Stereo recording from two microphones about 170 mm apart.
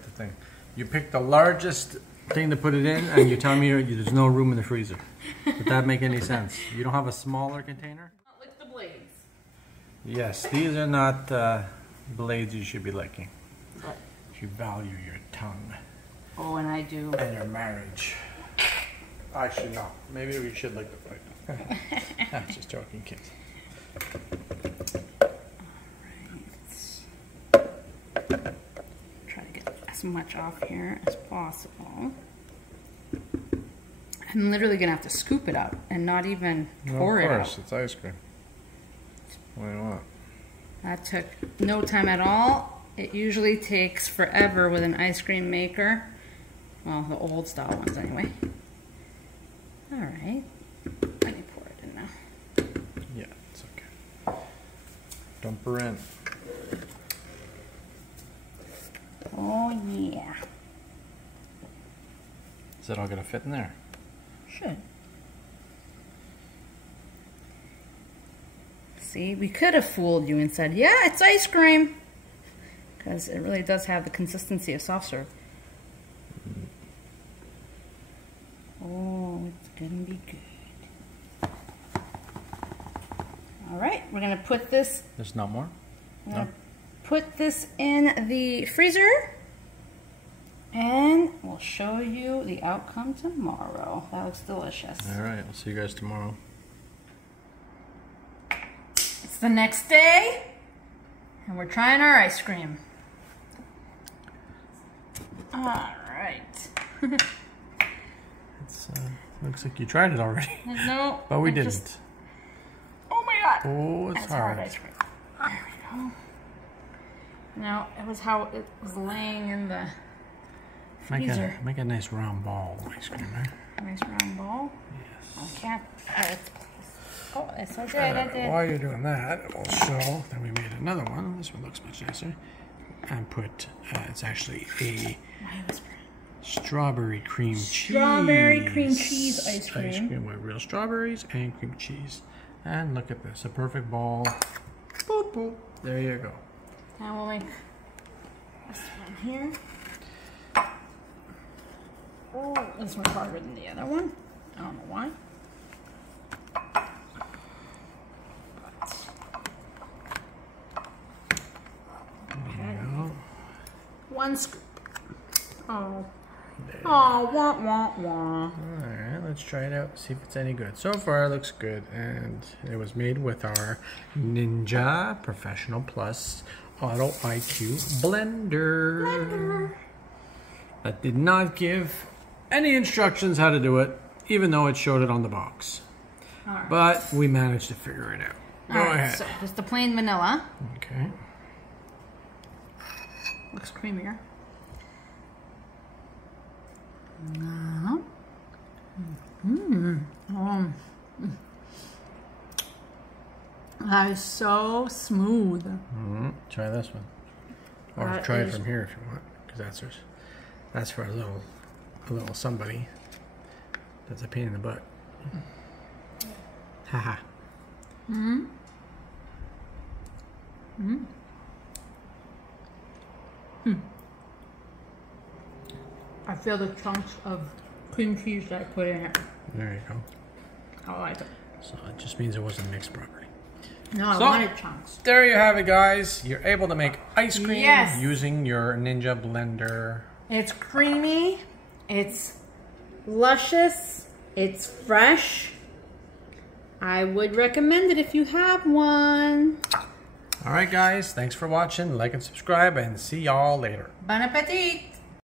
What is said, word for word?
The thing. You pick the largest thing to put it in, and you tell me there's no room in the freezer. Does that make any sense? You don't have a smaller container? Not lick the blades. Yes, these are not uh, blades you should be licking. But you value your tongue. Oh, and I do. And your marriage. I should not. Maybe we should lick the blade. I'm just joking, kids. As much off here as possible. I'm literally gonna have to scoop it up and not even pour it out. Of course, it's ice cream. What do you want? That took no time at all. It usually takes forever with an ice cream maker. Well, the old style ones anyway. All right, let me pour it in now. Yeah, it's okay. Dump her in. Oh yeah. Is that all gonna fit in there? Should. See, we could have fooled you and said, yeah, it's ice cream. Because it really does have the consistency of soft serve. Mm. Oh, it's gonna be good. All right, we're gonna put this. There's not more? No. Put this in the freezer, and we'll show you the outcome tomorrow. That looks delicious. All right, we'll see you guys tomorrow. It's the next day, and we're trying our ice cream. All right. It's uh, looks like you tried it already. No, but we didn't. Just... Oh my God! Oh, it's That's hard. hard ice cream. There we go. No, it was how it was laying in the freezer. Make a, make a nice round ball of ice cream, right? A nice round ball? Yes. I can't. Oh, it's so good. Uh, I did. While you're doing that, we'll show that we made another one. This one looks much nicer. And put, uh, it's actually a strawberry cream strawberry cheese. Strawberry cream cheese ice cream. Ice cream with real strawberries and cream cheese. And look at this, a perfect ball. Boop, boop. There you go. Now we'll make this one here. Oh, this one's harder than the other one. I don't know why. There you go. One scoop. Oh. There. Oh, wah, wah, wah. Alright, let's try it out, see if it's any good. So far, it looks good, and it was made with our Ninja Professional Plus Auto I Q blender. blender. That did not give any instructions how to do it, even though it showed it on the box. All right. But we managed to figure it out. Go All right, ahead. So just the plain vanilla. Okay. Looks creamier. Uh-huh. Mm-hmm. Oh. That is so smooth. Mm-hmm. Try this one. Or that try it from here if you want, because that's ours. That's for a little, a little somebody. That's a pain in the butt. Haha. Mm-hmm. Mm-hmm. Hmm. I feel the chunks of cream cheese that I put in it. There you go. I like it. So it just means it wasn't mixed properly. No, I so, wanted chunks. There you have it, guys. You're able to make ice cream yes. using your Ninja blender. It's creamy. It's luscious. It's fresh. I would recommend it if you have one. All right, guys. Thanks for watching. Like and subscribe, and see y'all later. Bon appetit.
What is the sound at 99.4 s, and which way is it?
Speech, 5° left (ahead or behind).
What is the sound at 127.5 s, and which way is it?
Speech, 35° left (ahead or behind).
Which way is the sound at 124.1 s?
Centre (ahead or behind).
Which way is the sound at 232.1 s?
Centre (ahead or behind).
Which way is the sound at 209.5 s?
5° left (ahead or behind).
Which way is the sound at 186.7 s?
10° right (ahead or behind).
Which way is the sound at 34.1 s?
60° left (ahead or behind).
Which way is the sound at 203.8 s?
20° left (ahead or behind).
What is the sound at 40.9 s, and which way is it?
A woman's voice, 65° left (ahead or behind).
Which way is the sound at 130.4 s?
Centre (ahead or behind).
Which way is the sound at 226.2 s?
15° left (ahead or behind).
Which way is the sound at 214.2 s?
Centre (ahead or behind).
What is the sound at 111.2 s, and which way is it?
Speech, 15° right (ahead or behind).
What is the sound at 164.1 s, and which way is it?
A woman's voice, 20° left (ahead or behind).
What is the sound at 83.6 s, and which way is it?
Speech, 35° left (ahead or behind).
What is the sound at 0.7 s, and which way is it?
Speech, centre (ahead or behind).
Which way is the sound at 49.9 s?
75° left (ahead or behind).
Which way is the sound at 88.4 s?
55° left (ahead or behind).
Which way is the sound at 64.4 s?
50° left (ahead or behind).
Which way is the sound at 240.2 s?
15° left (ahead or behind).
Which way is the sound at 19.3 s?
15° right (ahead or behind).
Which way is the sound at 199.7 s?
15° left (ahead or behind).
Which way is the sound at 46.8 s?
85° left.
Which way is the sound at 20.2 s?
5° right (ahead or behind).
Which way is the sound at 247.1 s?
30° left (ahead or behind).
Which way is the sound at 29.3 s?
70° left (ahead or behind).